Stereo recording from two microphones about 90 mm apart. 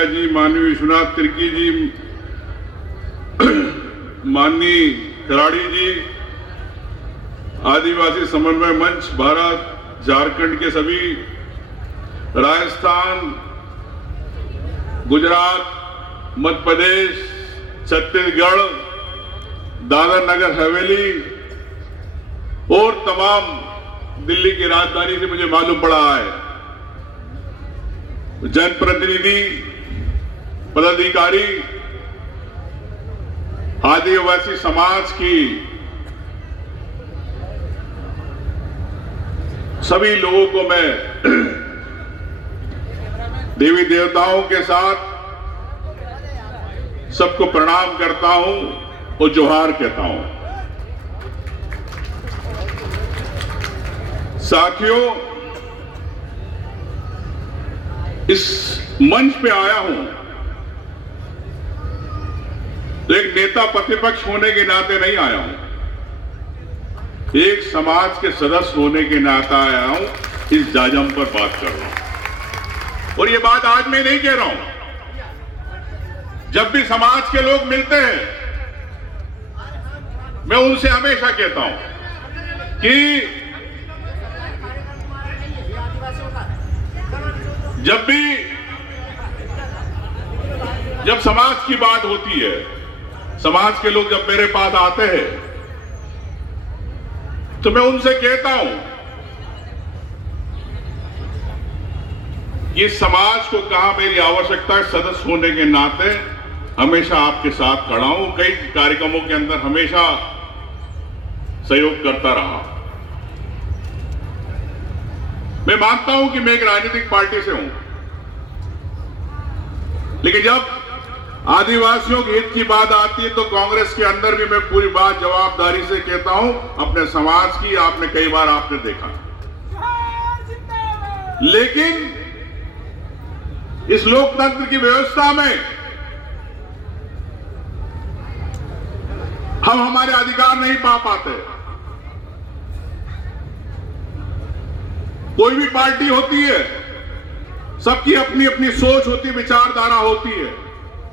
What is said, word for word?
जी माननीय विश्वनाथ तिर्की जी, माननीय खराड़ी जी, आदिवासी समन्वय मंच भारत, झारखंड के सभी, राजस्थान, गुजरात, मध्य प्रदेश, छत्तीसगढ़, दादर नगर हवेली और तमाम दिल्ली की राजधानी से मुझे मालूम पड़ा है जनप्रतिनिधि, पदाधिकारी, आदिवासी समाज की सभी लोगों को मैं देवी देवताओं के साथ सबको प्रणाम करता हूं और जोहार कहता हूं। साथियों, इस मंच पे आया हूं तो एक नेता प्रतिपक्ष होने के नाते नहीं आया हूं, एक समाज के सदस्य होने के नाते आया हूं। इस जाजम पर बात कर रहा हूं और ये बात आज मैं नहीं कह रहा हूं। जब भी समाज के लोग मिलते हैं मैं उनसे हमेशा कहता हूं कि जब भी जब समाज की बात होती है, समाज के लोग जब मेरे पास आते हैं तो मैं उनसे कहता हूं कि समाज को कहां मेरी आवश्यकता है, सदस्य होने के नाते हमेशा आपके साथ खड़ा हूं। कई कार्यक्रमों के अंदर हमेशा सहयोग करता रहा। मैं मानता हूं कि मैं एक राजनीतिक पार्टी से हूं, लेकिन जब आदिवासियों के हित की बात आती है तो कांग्रेस के अंदर भी मैं पूरी बात जवाबदारी से कहता हूं अपने समाज की। आपने कई बार आपने देखा, लेकिन इस लोकतंत्र की व्यवस्था में हम हमारे अधिकार नहीं पा पाते। कोई भी पार्टी होती है, सबकी अपनी अपनी सोच होती है, विचारधारा होती है।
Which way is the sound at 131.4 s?
35° left (ahead or behind).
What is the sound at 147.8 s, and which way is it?
A man's voice, 40° left (ahead or behind).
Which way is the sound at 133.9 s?
40° left (ahead or behind).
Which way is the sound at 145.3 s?
35° left (ahead or behind).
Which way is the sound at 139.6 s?
35° left (ahead or behind).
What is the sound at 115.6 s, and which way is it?
A man's voice, 90° left.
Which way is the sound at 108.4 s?
90° left.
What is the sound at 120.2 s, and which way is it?
A man's voice, 40° left (ahead or behind).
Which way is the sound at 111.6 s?
90° left.